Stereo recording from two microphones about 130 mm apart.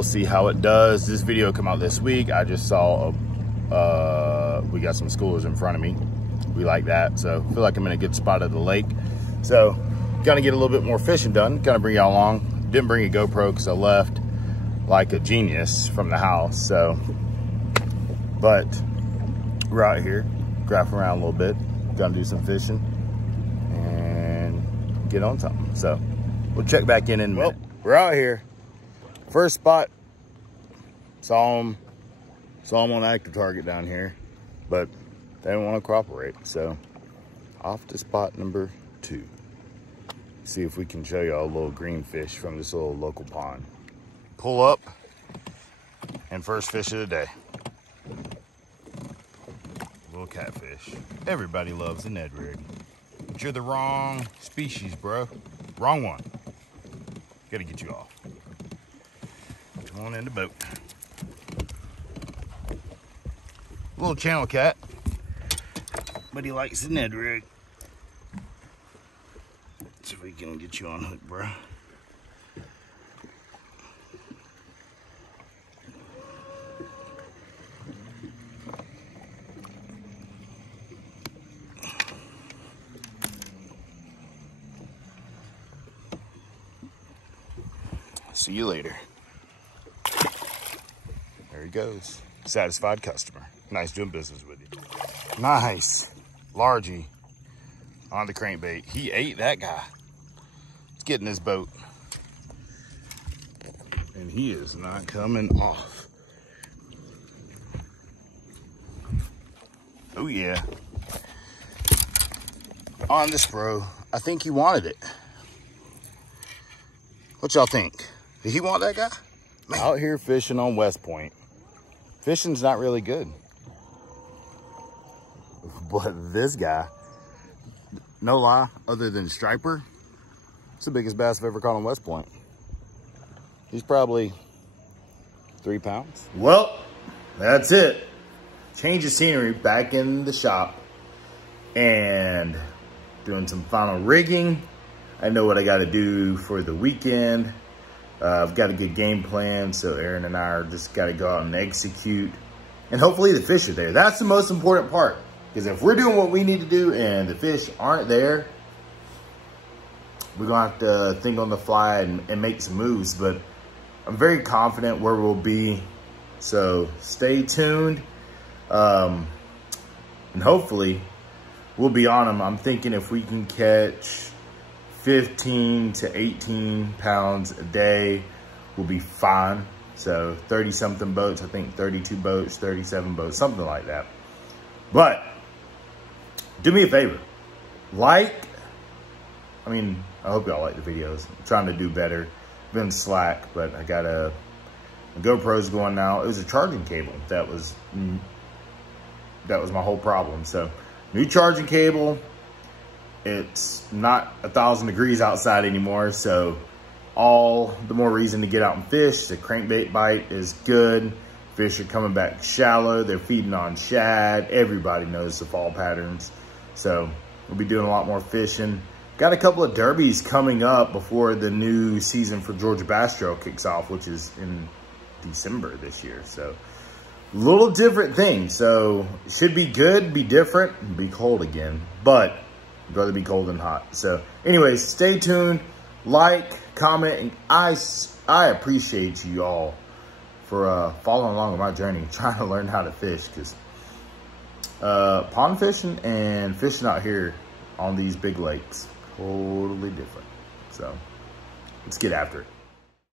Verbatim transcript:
See how it does. This video come out this week. I just saw a, uh, we got some schoolers in front of me. We like that, so I feel like I'm in a good spot of the lake. So gonna get a little bit more fishing done. Gonna bring y'all along. Didn't bring a GoPro because I left like a genius from the house. So, but we're out here, graphing around a little bit. Gonna do some fishing and get on something. So we'll check back in in a minute. Well, we're out here. First spot, saw them, saw them on active target down here, but they didn't want to cooperate. So off to spot number two. See if we can show y'all a little green fish from this little local pond. Pull up and first fish of the day. Little catfish. Everybody loves a Ned rig, but you're the wrong species, bro. Wrong one. Gotta get you off. Come on in the boat. Little channel cat, but he likes the Ned rig. See if we can get you on hook, bro. See you later. There he goes. Satisfied customer. Nice doing business with you. Nice. Largie on the crankbait. He ate that guy. Let's get in his boat. And he is not coming off. Oh yeah. On this bro. I think he wanted it. What y'all think? Did he want that guy? Man. Out here fishing on West Point. Fishing's not really good. But this guy, no lie, other than striper, it's the biggest bass I've ever caught on West Point. He's probably three pounds. Well, that's it. Change of scenery, back in the shop and doing some final rigging. I know what I got to do for the weekend. Uh, I've got a good game plan, so Aaron and I are just got to go out and execute. And hopefully the fish are there. That's the most important part. Because if we're doing what we need to do and the fish aren't there, we're going to have to think on the fly and, and make some moves. But I'm very confident where we'll be. So stay tuned. Um, and hopefully we'll be on them. I'm thinking if we can catch fifteen to eighteen pounds a day, will be fine. So thirty something boats, I think thirty-two boats, thirty-seven boats, something like that. But do me a favor, like, I mean, I hope y'all like the videos. I'm trying to do better. Been slack, but I got a, a GoPro's going now. It was a charging cable. That was, that was my whole problem. So new charging cable. It's not a thousand degrees outside anymore, so all the more reason to get out and fish. The crankbait bite is good. Fish are coming back shallow. They're feeding on shad. Everybody knows the fall patterns. So we'll be doing a lot more fishing. Got a couple of derbies coming up before the new season for Georgia Bass Trail kicks off, which is in December this year. So a little different thing. So it should be good, be different, be cold again. But I'd rather be cold than hot. So anyways, stay tuned, like, comment, and I, I appreciate you all for uh, following along with my journey, trying to learn how to fish, because uh, pond fishing and fishing out here on these big lakes, totally different. So let's get after it.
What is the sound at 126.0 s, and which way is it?
Speech, 20° left (ahead or behind).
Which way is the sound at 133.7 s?
Centre (ahead or behind).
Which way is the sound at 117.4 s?
30° left (ahead or behind).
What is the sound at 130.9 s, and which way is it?
Speech, 20° left (ahead or behind).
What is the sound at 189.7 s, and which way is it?
Speech, 20° right (ahead or behind).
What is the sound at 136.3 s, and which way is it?
A man's voice, 25° right (ahead or behind).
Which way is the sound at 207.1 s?
20° right (ahead or behind).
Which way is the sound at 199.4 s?
20° right (ahead or behind).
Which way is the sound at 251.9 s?
20° right (ahead or behind).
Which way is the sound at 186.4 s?
20° right (ahead or behind).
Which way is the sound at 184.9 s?
20° right (ahead or behind).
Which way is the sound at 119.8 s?
10° right (ahead or behind).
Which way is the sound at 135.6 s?
5° right (ahead or behind).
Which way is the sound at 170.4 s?
20° right (ahead or behind).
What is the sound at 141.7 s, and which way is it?
Speech, 25° right (ahead or behind).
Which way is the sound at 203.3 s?
20° right (ahead or behind).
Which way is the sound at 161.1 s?
25° right (ahead or behind).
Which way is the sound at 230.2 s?
25° right (ahead or behind).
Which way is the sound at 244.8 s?
25° right (ahead or behind).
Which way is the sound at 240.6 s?
25° right (ahead or behind).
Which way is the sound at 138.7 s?
25° right (ahead or behind).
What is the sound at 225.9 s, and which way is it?
Speech, 20° right (ahead or behind).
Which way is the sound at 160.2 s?
25° right (ahead or behind).